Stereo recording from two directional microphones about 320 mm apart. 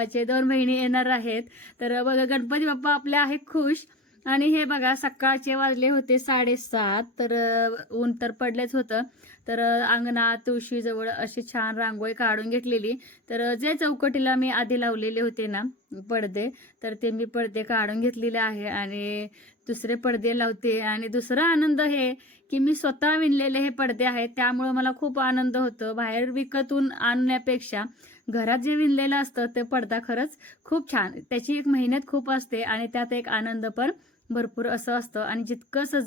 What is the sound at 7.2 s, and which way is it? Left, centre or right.
Speech, centre.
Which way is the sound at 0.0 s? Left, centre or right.
Centre.